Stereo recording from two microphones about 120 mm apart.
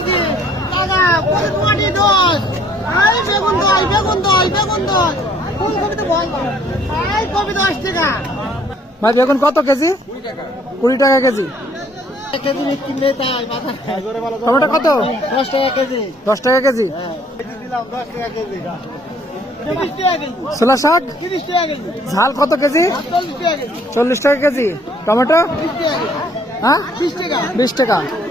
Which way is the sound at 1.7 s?
35° left (ahead or behind).